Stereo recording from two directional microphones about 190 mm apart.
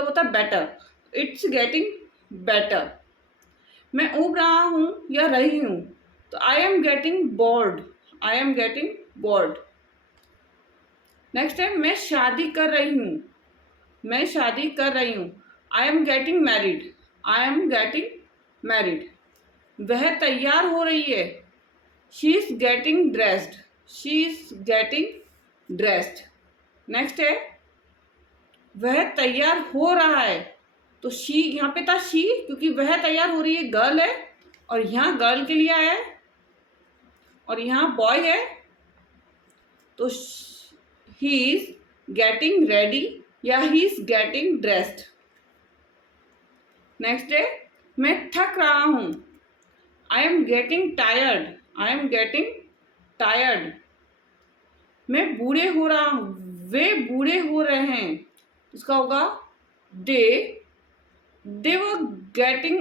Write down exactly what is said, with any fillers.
होता है better, it's getting better. मैं ऊब रहा हूँ या रही हूँ, तो I am getting bored, I am getting bored. Next है मैं शादी कर रही हूँ, मैं शादी कर रही हूँ, I am getting married, I am getting married. वह तैयार हो रही है, she is getting dressed, she is getting dressed. Next है वह तैयार हो रहा है, तो शी यहाँ पे था शी, क्योंकि वह तैयार हो रही है गर्ल है, और यहाँ गर्ल के लिए आया है, और यहाँ बॉय है, तो ही इज़ गेटिंग रेडी या he is getting dressed. Next है मैं थक रहा हूँ, I am getting tired, I am getting tired. मैं बूढ़े हो रहा हूँ, वे बूढ़े हो रहे हैं, इसका होगा दे, दे वर गेटिंग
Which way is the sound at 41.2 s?
30° right (ahead or behind).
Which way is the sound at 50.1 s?
30° right (ahead or behind).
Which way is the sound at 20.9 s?
30° right (ahead or behind).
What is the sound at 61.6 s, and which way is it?
A woman's voice, 30° right (ahead or behind).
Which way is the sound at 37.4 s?
30° right (ahead or behind).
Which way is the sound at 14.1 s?
30° right (ahead or behind).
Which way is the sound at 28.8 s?
30° right (ahead or behind).